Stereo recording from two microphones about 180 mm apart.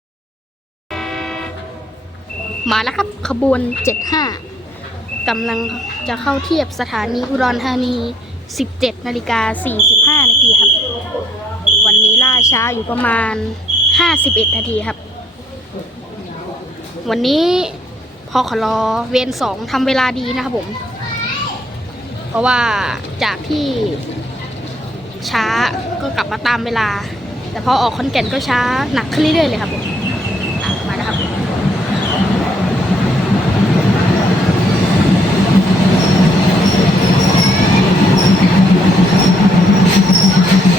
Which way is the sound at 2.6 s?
Centre (ahead or behind).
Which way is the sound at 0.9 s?
Centre (ahead or behind).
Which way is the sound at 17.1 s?
Centre (ahead or behind).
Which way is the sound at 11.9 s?
15° left (ahead or behind).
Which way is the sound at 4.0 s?
20° left (ahead or behind).